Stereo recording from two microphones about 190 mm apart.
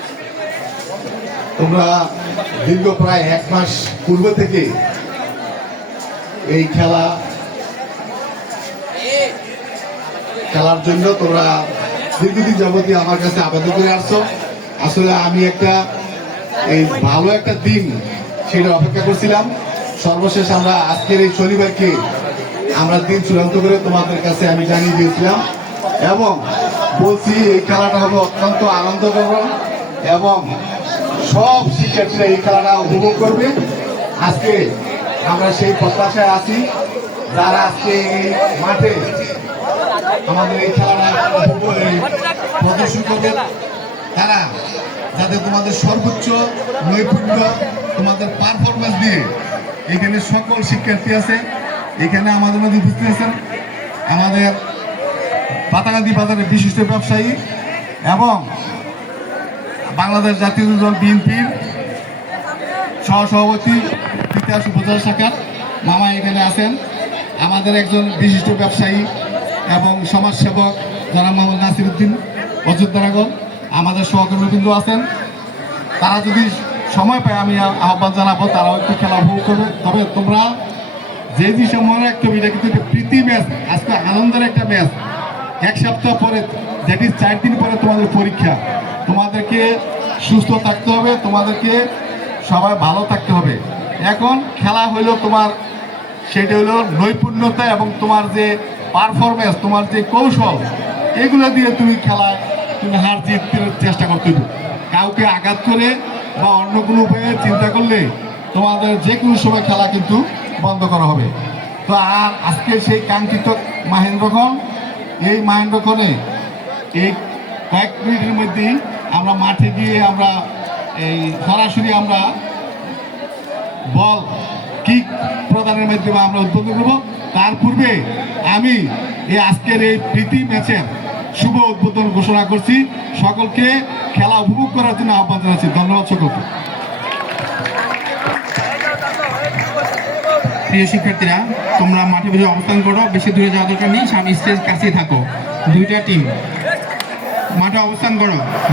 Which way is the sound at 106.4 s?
45° right (ahead or behind).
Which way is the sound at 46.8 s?
65° right (ahead or behind).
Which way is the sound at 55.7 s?
30° right (ahead or behind).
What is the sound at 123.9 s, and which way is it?
A man's voice, 40° right (ahead or behind).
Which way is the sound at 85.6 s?
45° right (ahead or behind).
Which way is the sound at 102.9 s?
35° right (ahead or behind).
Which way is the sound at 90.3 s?
30° right (ahead or behind).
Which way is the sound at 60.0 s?
5° right (ahead or behind).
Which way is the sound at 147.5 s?
60° right (ahead or behind).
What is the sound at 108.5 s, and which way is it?
A man's voice, 30° right (ahead or behind).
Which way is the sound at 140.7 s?
60° right (ahead or behind).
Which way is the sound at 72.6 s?
50° left (ahead or behind).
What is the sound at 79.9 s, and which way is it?
A man's voice, 30° right (ahead or behind).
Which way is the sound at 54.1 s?
50° right (ahead or behind).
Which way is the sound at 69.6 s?
90° left.